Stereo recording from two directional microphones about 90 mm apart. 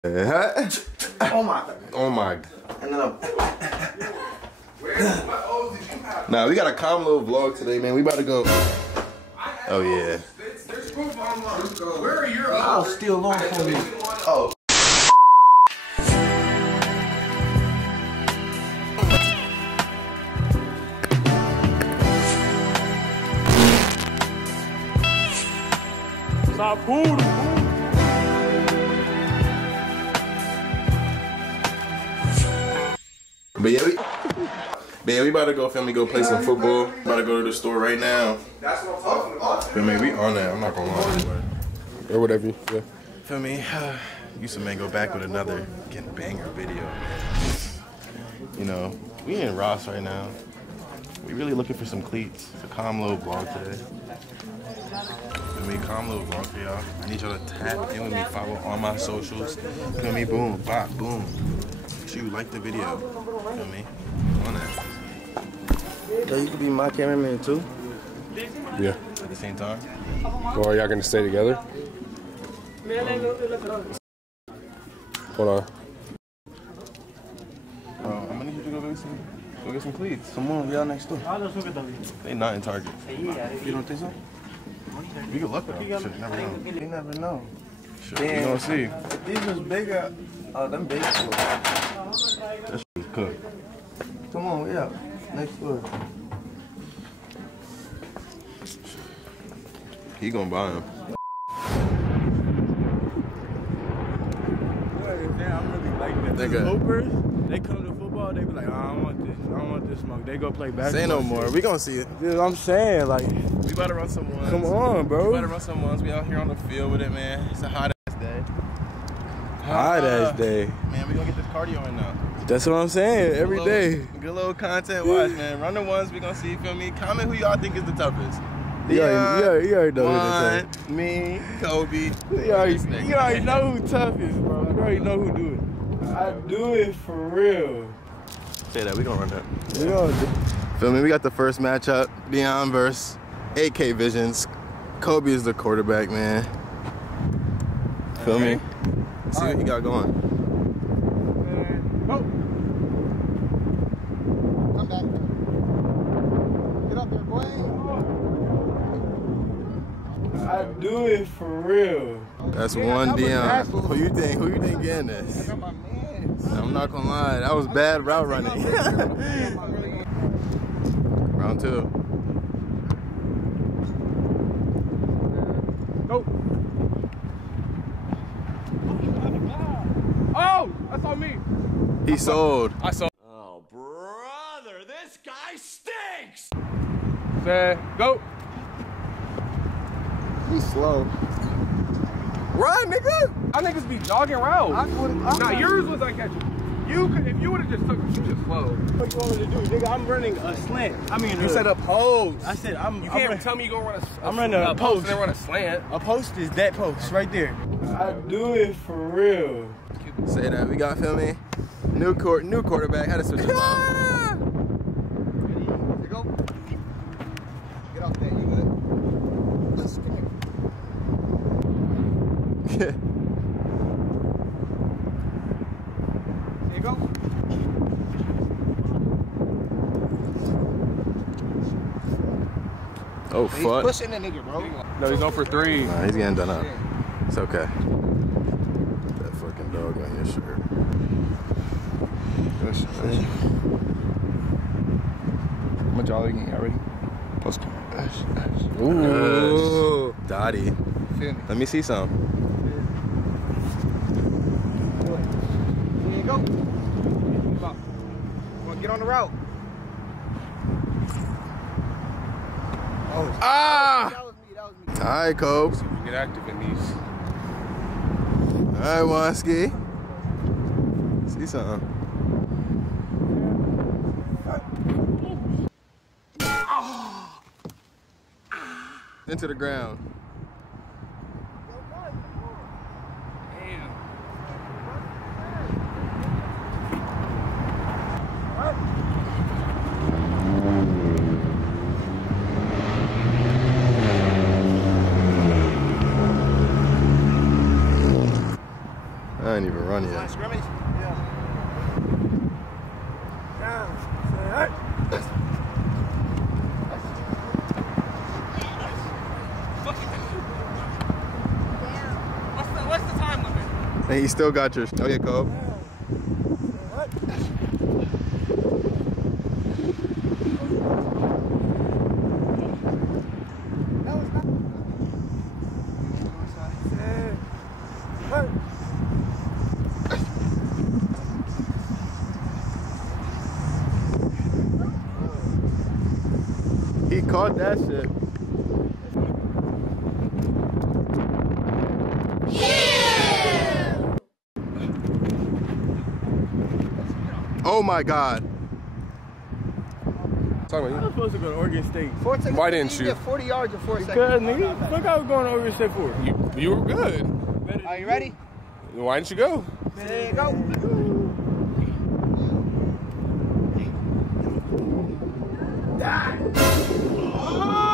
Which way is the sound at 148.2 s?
Centre (ahead or behind).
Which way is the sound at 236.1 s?
Centre (ahead or behind).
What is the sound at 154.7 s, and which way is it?
Wind noise, 40° right (ahead or behind).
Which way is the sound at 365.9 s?
20° left (ahead or behind).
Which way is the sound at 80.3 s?
5° right (ahead or behind).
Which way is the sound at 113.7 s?
Centre (ahead or behind).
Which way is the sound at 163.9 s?
30° right (ahead or behind).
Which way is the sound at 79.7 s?
10° left (ahead or behind).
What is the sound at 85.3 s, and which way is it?
Speech, centre (ahead or behind).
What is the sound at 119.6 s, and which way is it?
Speech, centre (ahead or behind).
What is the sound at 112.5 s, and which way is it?
Speech, 20° left (ahead or behind).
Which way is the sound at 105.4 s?
5° right (ahead or behind).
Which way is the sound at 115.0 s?
Centre (ahead or behind).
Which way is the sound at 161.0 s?
Centre (ahead or behind).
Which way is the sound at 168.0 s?
25° right (ahead or behind).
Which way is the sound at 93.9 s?
Centre (ahead or behind).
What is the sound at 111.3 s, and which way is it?
Speech, 25° left (ahead or behind).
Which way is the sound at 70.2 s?
5° right (ahead or behind).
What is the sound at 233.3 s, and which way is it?
Speech, centre (ahead or behind).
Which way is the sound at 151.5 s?
30° right (ahead or behind).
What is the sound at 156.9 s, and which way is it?
Wind noise, 35° right (ahead or behind).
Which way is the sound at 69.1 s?
10° left (ahead or behind).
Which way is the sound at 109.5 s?
Centre (ahead or behind).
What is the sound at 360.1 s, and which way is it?
Speech, 30° left (ahead or behind).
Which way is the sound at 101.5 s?
Centre (ahead or behind).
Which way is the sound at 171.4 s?
5° left (ahead or behind).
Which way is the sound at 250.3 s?
Centre (ahead or behind).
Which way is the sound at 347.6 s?
Centre (ahead or behind).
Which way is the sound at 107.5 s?
Centre (ahead or behind).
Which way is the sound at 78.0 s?
Centre (ahead or behind).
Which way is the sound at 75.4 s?
5° left (ahead or behind).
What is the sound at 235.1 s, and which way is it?
Speech, 35° right (ahead or behind).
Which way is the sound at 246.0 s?
20° left (ahead or behind).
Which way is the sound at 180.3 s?
25° left (ahead or behind).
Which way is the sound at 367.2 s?
Centre (ahead or behind).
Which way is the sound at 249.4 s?
40° right (ahead or behind).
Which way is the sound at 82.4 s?
5° left (ahead or behind).